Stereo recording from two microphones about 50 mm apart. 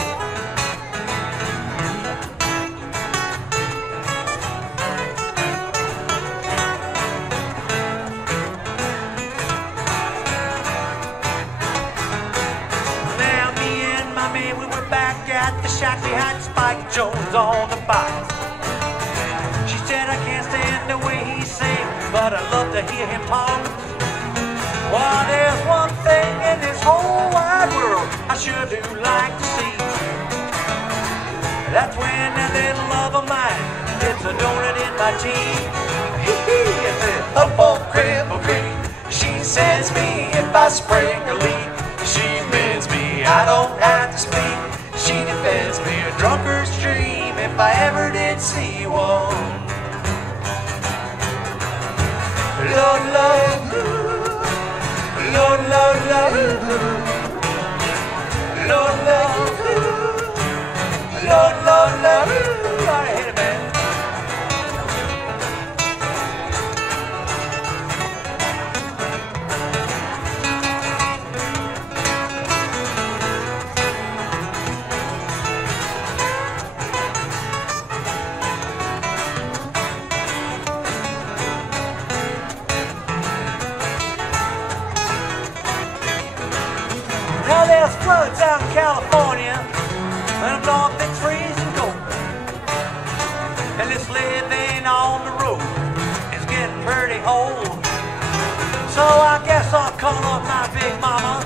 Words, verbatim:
We were back at the shack, we had Spike Jones on the box. She said, I can't stand the way he sings, but I love to hear him talk. Well, there's one thing in this whole wide world I sure do like to see. That's when that little love of mine gets a donut in my tea. Up on Cripple Creek, she sends me if I spring a leak. She mends me, I don't have to speak. She defends me, a drunkard's dream, if I ever did see one. Lord, Lord, Lord, Lord, Lord, Lord, Lord, Lord, Lord, Lord. All right, hit it, man. Now there's floods out in California, and up north it's freezing cold. And this living on the road is getting pretty old. So I guess I'll call up my big mama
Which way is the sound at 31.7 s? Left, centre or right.
Centre.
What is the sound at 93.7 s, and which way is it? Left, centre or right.
Music, centre.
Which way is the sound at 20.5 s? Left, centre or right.
Centre.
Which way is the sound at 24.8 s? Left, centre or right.
Centre.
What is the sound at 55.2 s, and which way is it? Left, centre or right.
Music, centre.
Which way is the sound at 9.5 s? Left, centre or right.
Centre.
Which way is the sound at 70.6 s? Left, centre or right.
Centre.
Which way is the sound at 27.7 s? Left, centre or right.
Centre.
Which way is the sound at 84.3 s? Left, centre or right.
Centre.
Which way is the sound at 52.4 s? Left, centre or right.
Centre.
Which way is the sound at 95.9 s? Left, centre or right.
Centre.